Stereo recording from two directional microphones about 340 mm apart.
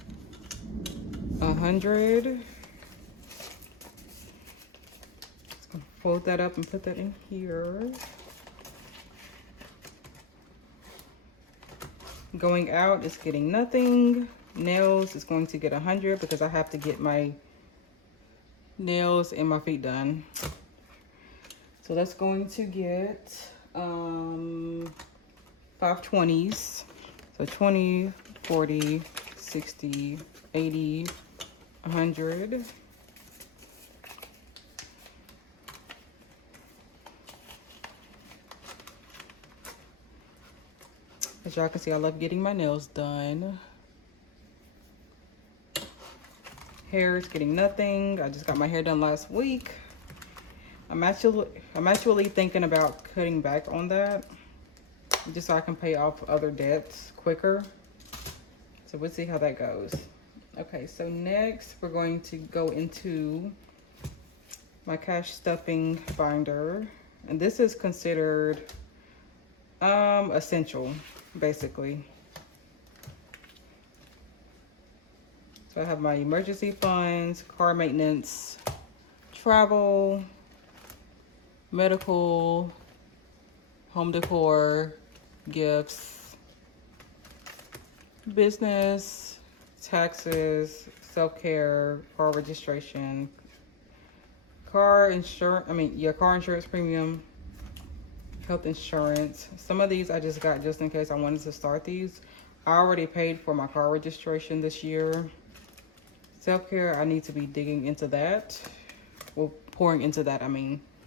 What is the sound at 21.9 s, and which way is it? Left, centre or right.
Speech, left.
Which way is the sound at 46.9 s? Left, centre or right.
Left.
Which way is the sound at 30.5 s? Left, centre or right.
Centre.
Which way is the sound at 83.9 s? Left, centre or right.
Centre.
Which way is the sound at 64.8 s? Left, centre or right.
Left.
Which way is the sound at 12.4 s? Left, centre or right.
Left.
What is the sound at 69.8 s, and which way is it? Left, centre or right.
Speech, left.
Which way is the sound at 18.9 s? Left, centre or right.
Centre.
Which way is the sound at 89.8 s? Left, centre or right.
Left.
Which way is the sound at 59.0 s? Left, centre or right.
Left.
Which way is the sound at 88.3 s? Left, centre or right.
Centre.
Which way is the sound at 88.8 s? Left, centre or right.
Centre.